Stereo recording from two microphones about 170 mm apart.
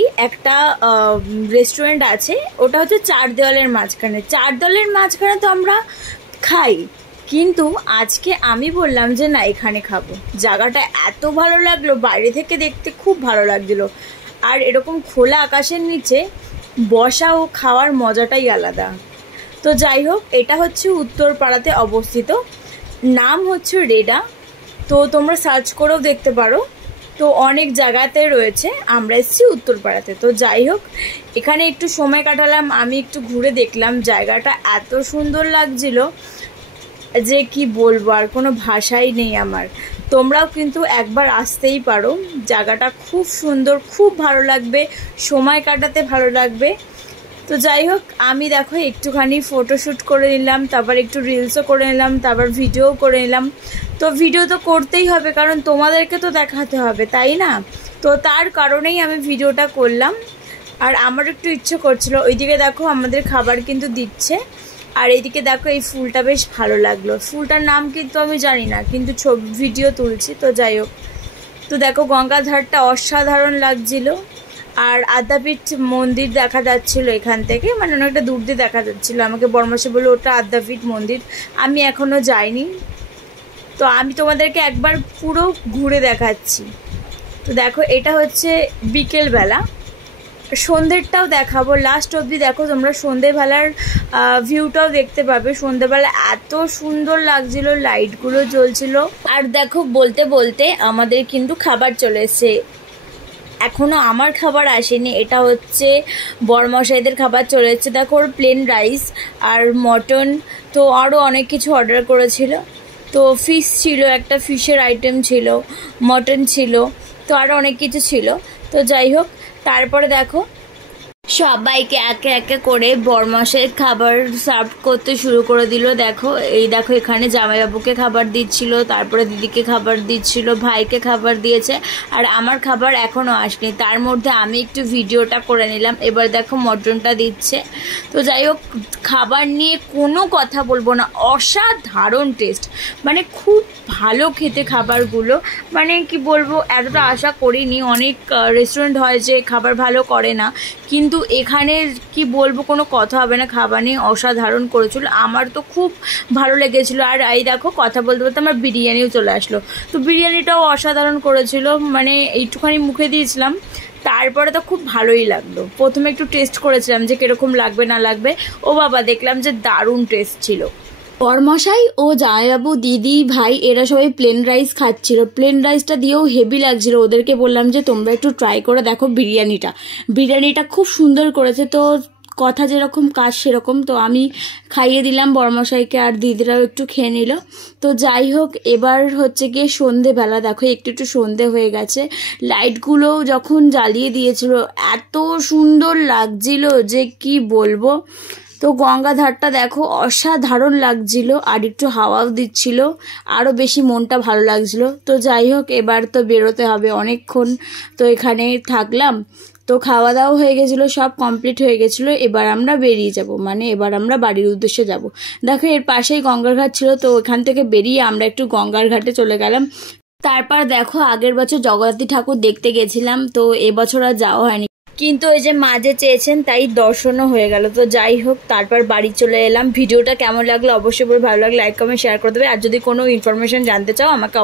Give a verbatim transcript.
একটা রেস্টুরেন্ট আছে, ওটা হচ্ছে চার দেওয়ালের মাঝখানে। চার দেওয়ালের মাঝখানে তো আমরা খাই, কিন্তু আজকে আমি বললাম যে না এখানে খাবো। জায়গাটা এত ভালো লাগলো, বাইরে থেকে দেখতে খুব ভালো লাগছিলো। আর এরকম খোলা আকাশের নিচে বসা ও খাওয়ার মজাটাই আলাদা। তো যাই হোক, এটা হচ্ছে উত্তরপাড়াতে অবস্থিত, নাম হচ্ছে রেডা। তো তোমরা সার্চ করেও দেখতে পারো, তো অনেক জায়গাতে রয়েছে। আমরা এসেছি উত্তরপাড়াতে। তো যাই হোক, এখানে একটু সময় কাটালাম, আমি একটু ঘুরে দেখলাম। জায়গাটা এত সুন্দর লাগছিল যে কি বলবো, আর কোনো ভাষাই নেই আমার। তোমরাও কিন্তু একবার আসতেই পারো, জায়গাটা খুব সুন্দর, খুব ভালো লাগবে, সময় কাটাতে ভালো লাগবে। তো যাই হোক, আমি দেখো একটুখানি ফটোশ্যুট করে নিলাম, তারপর একটু রিলসও করে নিলাম, তারপর ভিডিও করে নিলাম। তো ভিডিও তো করতেই হবে, কারণ তোমাদেরকে তো দেখাতে হবে, তাই না? তো তার কারণেই আমি ভিডিওটা করলাম। আর আমার একটু ইচ্ছে করছিল। ওইদিকে দেখো আমাদের খাবার কিন্তু দিচ্ছে, আর এইদিকে দেখো এই ফুলটা বেশ ভালো লাগলো। ফুলটার নাম কিন্তু আমি জানি না, কিন্তু ছবি ভিডিও তুলছি। তো যাই হোক, তো দেখো গঙ্গার ধারটা অসাধারণ লাগছিল। আর আদ্যাপীঠ মন্দির দেখা যাচ্ছিল এখান থেকে, মানে অনেকটা দূর দিয়ে দেখা যাচ্ছিল। আমাকে বড়মাসে বললো ওটা আদ্যাপীঠ মন্দির, আমি এখনও যাইনি। তো আমি তোমাদেরকে একবার পুরো ঘুরে দেখাচ্ছি। তো দেখো এটা হচ্ছে বিকেলবেলা, সন্ধ্যেরটাও দেখাবো লাস্ট অবধি। দেখো তোমরা সন্ধ্যেবেলার ভিউটাও দেখতে পাবে। সন্ধ্যেবেলা এত সুন্দর লাগছিল, লাইটগুলো জ্বলছিল। আর দেখো বলতে বলতে আমাদের কিন্তু খাবার চলে এসেছে। এখনও আমার খাবার আসেনি, এটা হচ্ছে বড়মশাইদের খাবার চলে এসেছে। দেখো ওর প্লেন রাইস আর মটন, তো আরও অনেক কিছু অর্ডার করেছিল। তো ফিশ ছিল, একটা ফিশের আইটেম ছিল, মটন ছিল, তো আরও অনেক কিছু ছিল। তো যাই হোক, তারপরে দেখো সবাইকে একে একে করে বড়মশাই খাবার সার্ভ করতে শুরু করে দিল। দেখো এই দেখো এখানে জামাইবাবুকে খাবার দিচ্ছিল, তারপরে দিদিকে খাবার দিচ্ছিল, ভাইকে খাবার দিয়েছে, আর আমার খাবার এখনও আসেনি। তার মধ্যে আমি একটু ভিডিওটা করে নিলাম। এবার দেখো মটনটা দিচ্ছে। তো যাই হোক, খাবার নিয়ে কোনো কথা বলবো না, অসাধারণ টেস্ট, মানে খুব ভালো খেতে খাবারগুলো। মানে কি বলবো, এতটা আশা করিনি। অনেক রেস্টুরেন্ট হয় যে খাবার ভালো করে না, কিন্তু এখানে কি বলবো, কোনো কথা হবে না, খাবার নিয়ে অসাধারণ করেছিল। আমার তো খুব ভালো লেগেছিলো। আর এই দেখো কথা বলতে বলতে আমার বিরিয়ানিও চলে আসলো। তো বিরিয়ানিটাও অসাধারণ করেছিল, মানে এইটুখানি মুখে দিয়েছিলাম, তারপরে তো খুব ভালোই লাগলো। প্রথমে একটু টেস্ট করেছিলাম যে কীরকম লাগবে না লাগবে, ও বাবা দেখলাম যে দারুণ টেস্ট ছিল। বড়মশাই ও জামাইবাবু, দিদি, ভাই এরা সবাই প্লেন রাইস খাচ্ছিল। প্লেন রাইসটা দিয়েও হেভি লাগছিল। ওদেরকে বললাম যে তোমরা একটু ট্রাই করে দেখো বিরিয়ানিটা। বিরিয়ানিটা খুব সুন্দর করেছে। তো কথা যেরকম কাজ সেরকম। তো আমি খাইয়ে দিলাম বড়মশাইকে, আর দিদিরাও একটু খেয়ে নিল। তো যাই হোক, এবার হচ্ছে গিয়ে সন্ধেবেলা। দেখো একটু একটু সন্ধে হয়ে গেছে। লাইটগুলো যখন জ্বালিয়ে দিয়েছিল এত সুন্দর লাগছিল যে কি বলবো। তো গঙ্গাধারটা দেখো অসাধারণ লাগছিল, আর একটু হাওয়াও দিচ্ছিল, আরও বেশি মনটা ভালো লাগছিল। তো যাই হোক, এবার তো বেরোতে হবে, অনেকক্ষণ তো এখানে থাকলাম। তো খাওয়া দাওয়া হয়ে গেছিলো, সব কমপ্লিট হয়ে গেছিলো। এবার আমরা বেরিয়ে যাব, মানে এবার আমরা বাড়ির উদ্দেশ্যে যাব। দেখো এর পাশেই গঙ্গার ঘাট ছিল, তো ওখান থেকে বেরিয়ে আমরা একটু গঙ্গার ঘাটে চলে গেলাম। তারপর দেখো আগের বছর জগদ্ধাত্রী ঠাকুর দেখতে গেছিলাম, তো এবছর আর যাওয়া হয়নি, কিন্তু ওই যে মাঝে চেয়েছেন তাই দর্শনও হয়ে গেল। তো যাই হোক, তারপর বাড়ি চলে এলাম। ভিডিওটা কেমন লাগলো অবশ্যই ভালো লাগলে লাইক কমেন্ট শেয়ার করে দেবে। আর যদি কোনো ইনফরমেশন জানতে চাও আমাকে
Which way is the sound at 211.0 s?
25° right (ahead or behind).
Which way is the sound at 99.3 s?
35° right (ahead or behind).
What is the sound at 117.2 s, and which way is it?
A woman's voice, 25° right (ahead or behind).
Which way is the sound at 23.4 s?
25° right (ahead or behind).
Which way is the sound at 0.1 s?
30° right (ahead or behind).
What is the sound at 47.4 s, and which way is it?
A woman's voice, 25° right (ahead or behind).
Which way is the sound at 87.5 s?
20° right (ahead or behind).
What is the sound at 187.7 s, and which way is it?
Speech, 30° right (ahead or behind).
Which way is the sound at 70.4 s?
20° right (ahead or behind).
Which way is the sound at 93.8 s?
20° right (ahead or behind).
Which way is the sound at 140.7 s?
20° right (ahead or behind).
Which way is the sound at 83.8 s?
20° right (ahead or behind).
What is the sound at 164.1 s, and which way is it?
A woman's voice, 20° right (ahead or behind).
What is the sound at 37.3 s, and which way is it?
A woman's voice, 25° right (ahead or behind).